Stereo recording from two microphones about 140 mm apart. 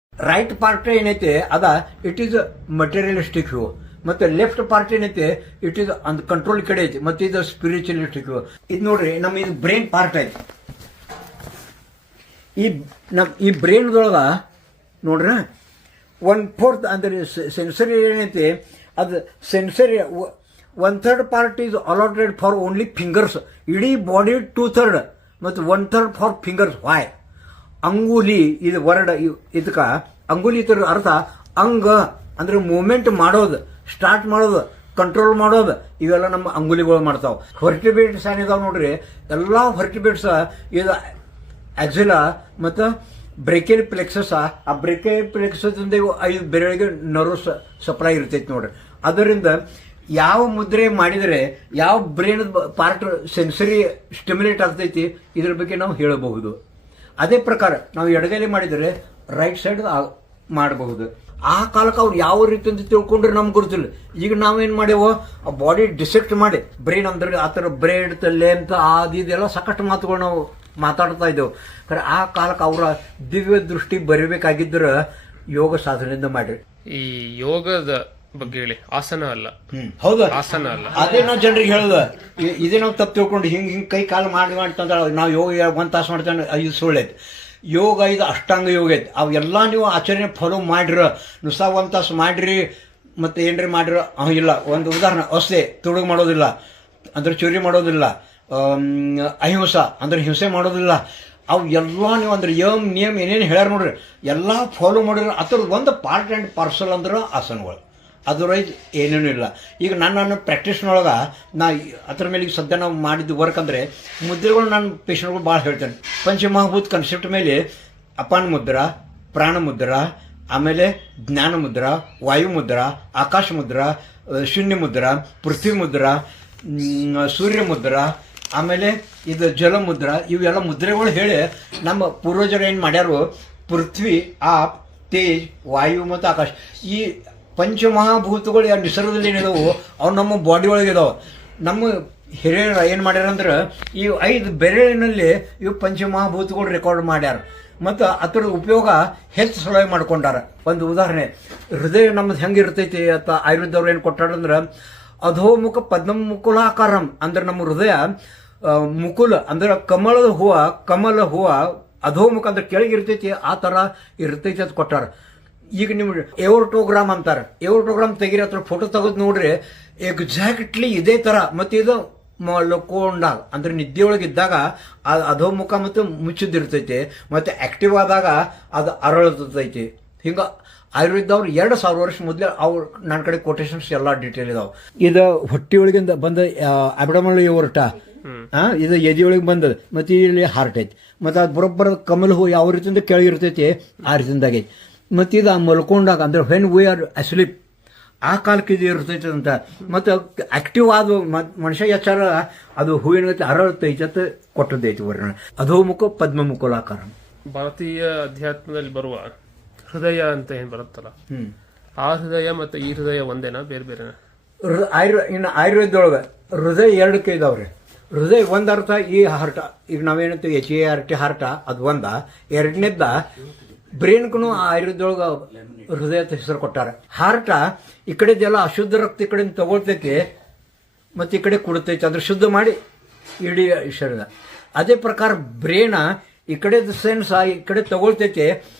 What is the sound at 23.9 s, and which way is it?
A man's voice, 15° right (ahead or behind).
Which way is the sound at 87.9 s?
15° right (ahead or behind).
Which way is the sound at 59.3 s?
40° right (ahead or behind).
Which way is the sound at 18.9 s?
10° right (ahead or behind).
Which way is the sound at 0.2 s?
10° right (ahead or behind).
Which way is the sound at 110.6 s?
5° right (ahead or behind).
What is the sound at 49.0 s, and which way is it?
Speech, 15° right (ahead or behind).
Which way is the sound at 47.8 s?
10° left (ahead or behind).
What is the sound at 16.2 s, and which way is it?
Speech, 10° right (ahead or behind).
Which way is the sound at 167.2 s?
5° right (ahead or behind).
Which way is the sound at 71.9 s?
10° right (ahead or behind).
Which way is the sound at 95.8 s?
15° right (ahead or behind).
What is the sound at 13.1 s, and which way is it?
Speech, 35° right (ahead or behind).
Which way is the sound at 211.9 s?
25° right (ahead or behind).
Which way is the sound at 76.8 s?
25° right (ahead or behind).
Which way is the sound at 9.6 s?
20° left (ahead or behind).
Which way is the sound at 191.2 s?
25° left (ahead or behind).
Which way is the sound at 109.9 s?
15° right (ahead or behind).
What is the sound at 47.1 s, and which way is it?
Speech, 15° left (ahead or behind).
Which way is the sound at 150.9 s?
15° right (ahead or behind).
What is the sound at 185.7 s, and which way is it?
Speech, 25° left (ahead or behind).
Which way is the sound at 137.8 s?
10° right (ahead or behind).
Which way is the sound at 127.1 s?
15° right (ahead or behind).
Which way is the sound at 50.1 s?
5° right (ahead or behind).